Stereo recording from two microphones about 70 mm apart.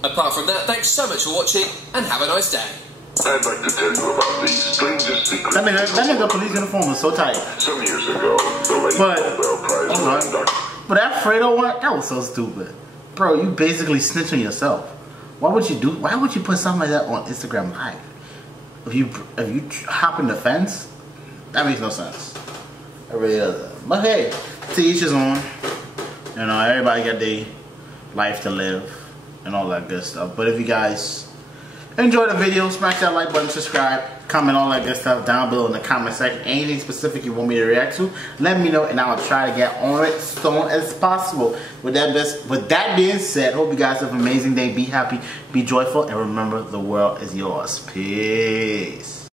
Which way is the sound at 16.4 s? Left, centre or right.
Centre.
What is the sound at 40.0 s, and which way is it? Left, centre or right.
Speech, centre.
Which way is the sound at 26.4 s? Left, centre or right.
Centre.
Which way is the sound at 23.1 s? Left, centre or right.
Centre.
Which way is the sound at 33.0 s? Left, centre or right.
Centre.